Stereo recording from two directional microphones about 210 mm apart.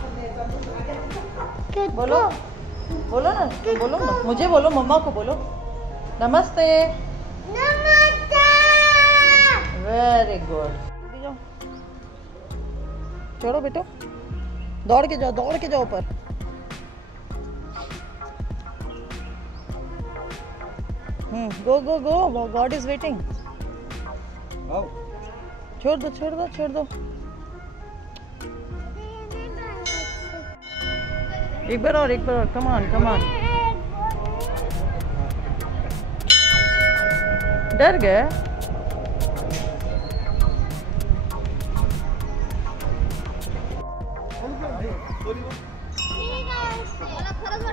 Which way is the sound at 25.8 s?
30° right (ahead or behind).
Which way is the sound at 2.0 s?
5° right (ahead or behind).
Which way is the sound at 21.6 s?
30° right (ahead or behind).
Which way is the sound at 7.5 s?
15° right (ahead or behind).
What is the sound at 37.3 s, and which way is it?
Music, centre (ahead or behind).